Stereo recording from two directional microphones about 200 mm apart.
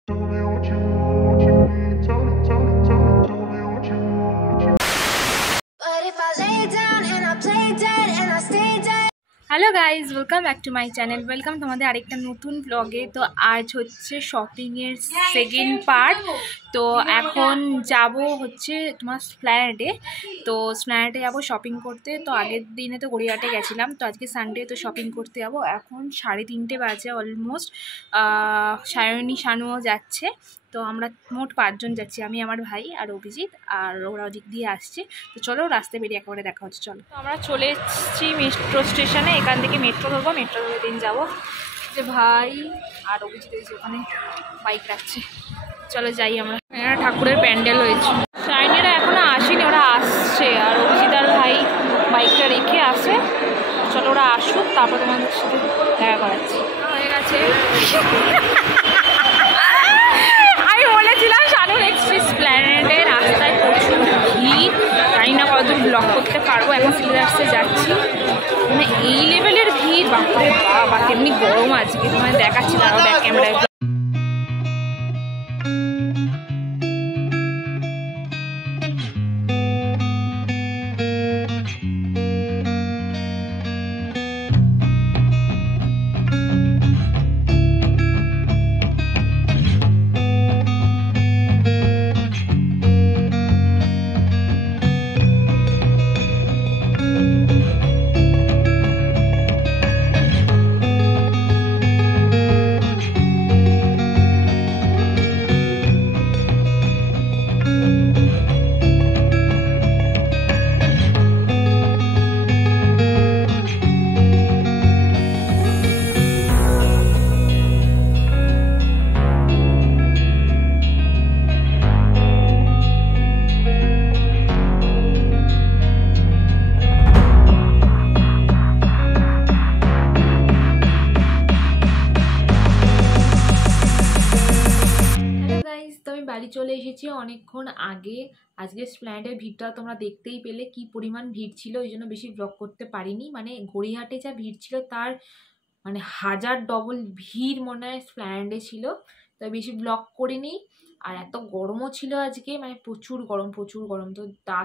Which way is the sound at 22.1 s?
Centre (ahead or behind).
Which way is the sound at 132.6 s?
Centre (ahead or behind).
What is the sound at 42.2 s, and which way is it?
A woman's voice, 15° right (ahead or behind).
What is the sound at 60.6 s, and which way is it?
A woman's voice, 10° left (ahead or behind).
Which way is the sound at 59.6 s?
10° left (ahead or behind).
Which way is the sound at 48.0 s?
Centre (ahead or behind).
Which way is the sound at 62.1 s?
Centre (ahead or behind).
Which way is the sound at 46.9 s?
Centre (ahead or behind).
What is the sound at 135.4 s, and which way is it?
Speech, centre (ahead or behind).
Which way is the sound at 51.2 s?
Centre (ahead or behind).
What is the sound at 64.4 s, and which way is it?
Chatter, centre (ahead or behind).